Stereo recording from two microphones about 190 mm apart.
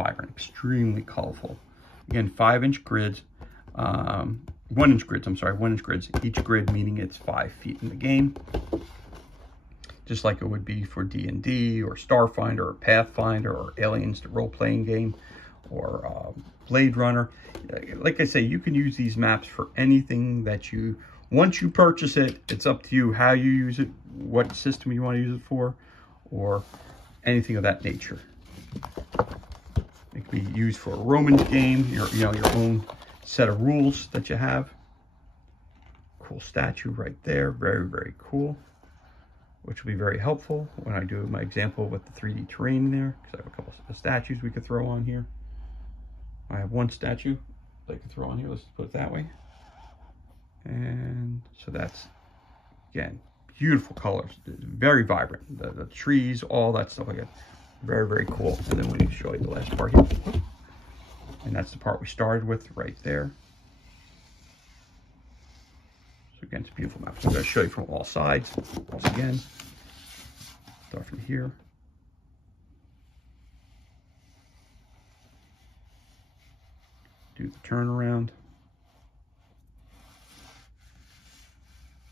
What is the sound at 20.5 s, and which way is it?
Speech, 20° left (ahead or behind).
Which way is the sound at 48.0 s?
25° left (ahead or behind).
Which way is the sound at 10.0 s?
Centre (ahead or behind).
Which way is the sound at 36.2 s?
10° left (ahead or behind).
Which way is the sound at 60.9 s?
Centre (ahead or behind).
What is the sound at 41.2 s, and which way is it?
Speech, 10° left (ahead or behind).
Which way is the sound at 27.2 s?
5° left (ahead or behind).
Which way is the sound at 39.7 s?
10° left (ahead or behind).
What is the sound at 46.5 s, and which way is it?
Speech, 10° left (ahead or behind).